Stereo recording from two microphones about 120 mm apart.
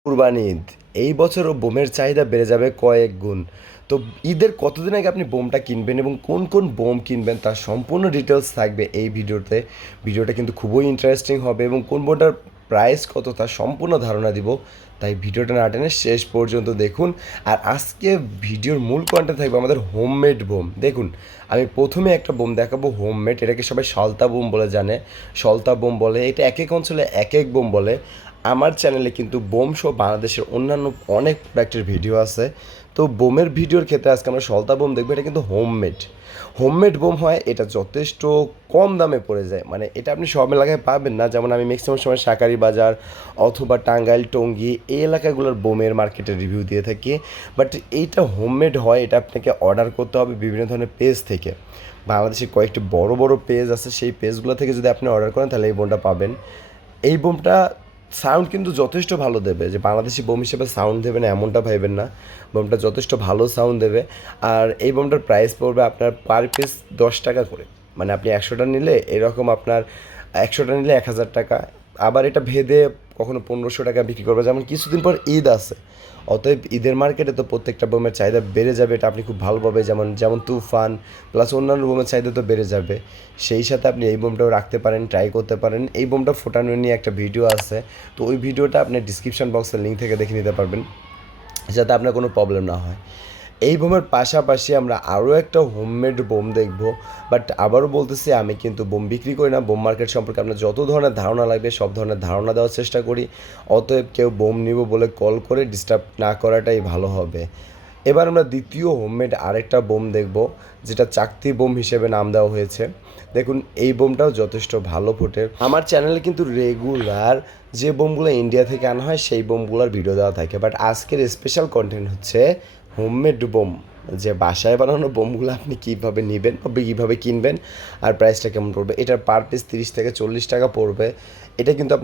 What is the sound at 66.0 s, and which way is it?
Speech, 20° right (ahead or behind).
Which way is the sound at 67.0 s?
15° right (ahead or behind).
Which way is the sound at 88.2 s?
20° right (ahead or behind).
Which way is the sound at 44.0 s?
20° right (ahead or behind).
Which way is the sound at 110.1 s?
25° right (ahead or behind).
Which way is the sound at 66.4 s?
Centre (ahead or behind).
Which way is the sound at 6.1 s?
15° right (ahead or behind).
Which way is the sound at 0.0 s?
20° right (ahead or behind).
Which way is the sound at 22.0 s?
25° right (ahead or behind).